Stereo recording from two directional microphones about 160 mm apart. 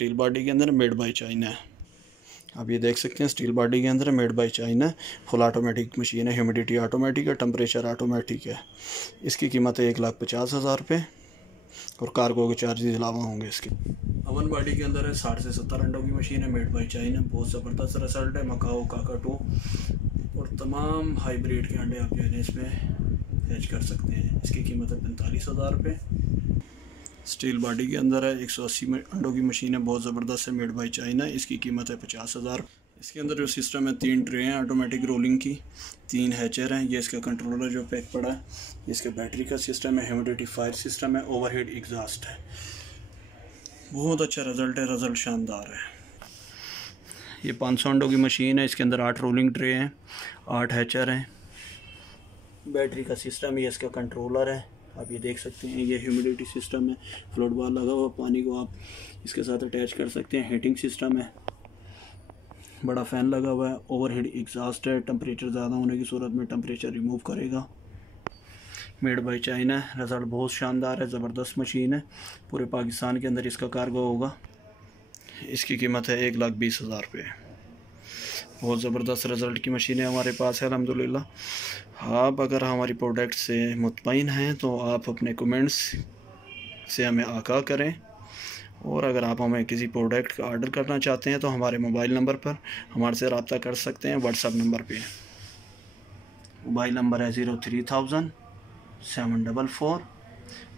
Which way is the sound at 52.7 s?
25° left (ahead or behind).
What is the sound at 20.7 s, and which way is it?
Speech, 15° right (ahead or behind).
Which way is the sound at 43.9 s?
10° right (ahead or behind).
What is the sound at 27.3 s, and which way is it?
Speech, 5° right (ahead or behind).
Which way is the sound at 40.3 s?
25° right (ahead or behind).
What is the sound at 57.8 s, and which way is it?
Speech, 30° left (ahead or behind).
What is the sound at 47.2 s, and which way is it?
Speech, 5° left (ahead or behind).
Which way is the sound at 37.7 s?
25° right (ahead or behind).